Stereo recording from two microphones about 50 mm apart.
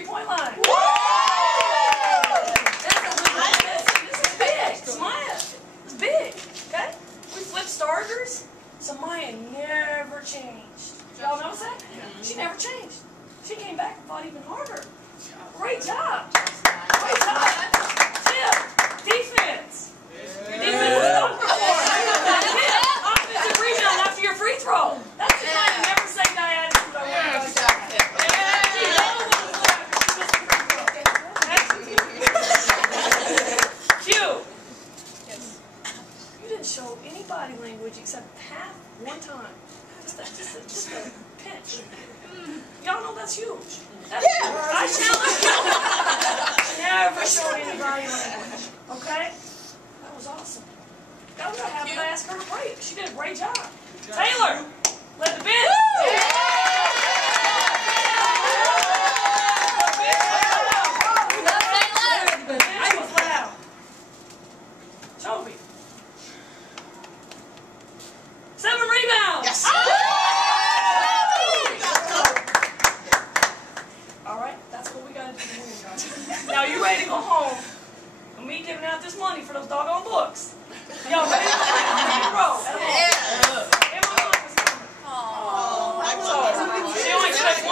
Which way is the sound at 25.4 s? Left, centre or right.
Left.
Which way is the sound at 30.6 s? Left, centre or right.
Centre.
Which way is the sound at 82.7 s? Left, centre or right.
Centre.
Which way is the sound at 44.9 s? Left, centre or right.
Centre.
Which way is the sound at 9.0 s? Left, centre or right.
Left.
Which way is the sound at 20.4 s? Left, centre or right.
Left.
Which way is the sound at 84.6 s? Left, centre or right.
Centre.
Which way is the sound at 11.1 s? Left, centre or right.
Left.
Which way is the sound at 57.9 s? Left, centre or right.
Centre.